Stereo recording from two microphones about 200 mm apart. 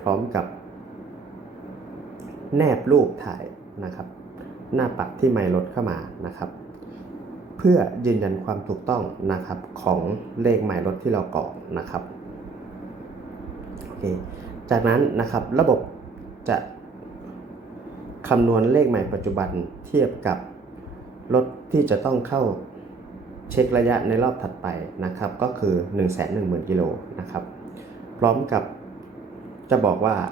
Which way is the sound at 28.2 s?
15° right (ahead or behind).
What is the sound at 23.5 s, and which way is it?
Speech, 10° right (ahead or behind).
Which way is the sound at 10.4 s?
15° right (ahead or behind).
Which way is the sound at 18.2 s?
10° right (ahead or behind).